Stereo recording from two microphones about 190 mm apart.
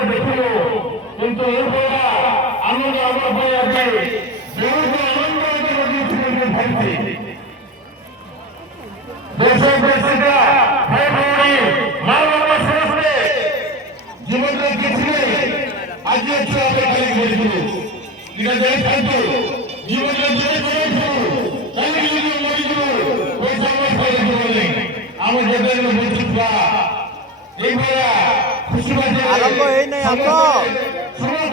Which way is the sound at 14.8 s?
20° right (ahead or behind).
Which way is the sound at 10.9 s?
Centre (ahead or behind).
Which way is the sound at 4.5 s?
30° right (ahead or behind).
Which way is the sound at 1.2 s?
30° left (ahead or behind).